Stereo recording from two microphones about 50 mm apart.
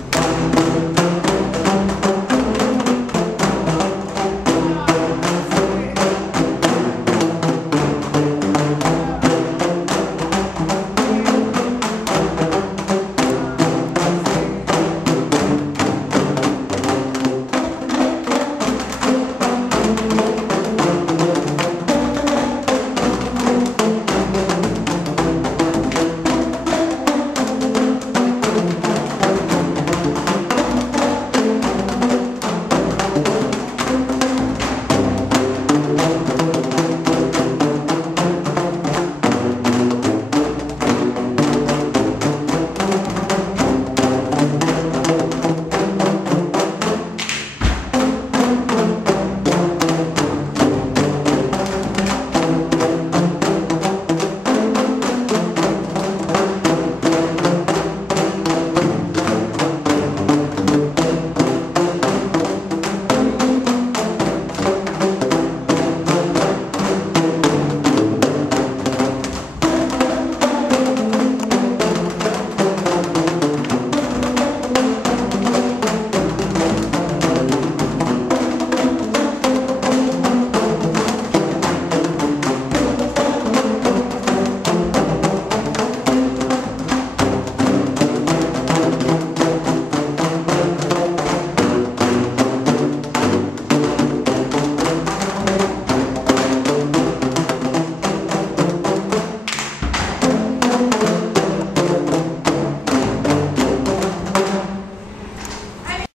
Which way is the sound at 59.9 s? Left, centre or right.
Centre.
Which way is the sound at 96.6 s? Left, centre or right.
Centre.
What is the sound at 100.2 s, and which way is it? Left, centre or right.
Music, centre.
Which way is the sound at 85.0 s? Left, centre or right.
Centre.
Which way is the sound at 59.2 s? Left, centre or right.
Centre.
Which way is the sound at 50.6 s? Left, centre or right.
Centre.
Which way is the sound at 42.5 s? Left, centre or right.
Centre.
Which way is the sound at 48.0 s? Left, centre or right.
Centre.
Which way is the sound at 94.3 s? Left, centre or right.
Centre.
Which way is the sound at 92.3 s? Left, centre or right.
Centre.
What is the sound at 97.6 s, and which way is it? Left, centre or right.
Music, centre.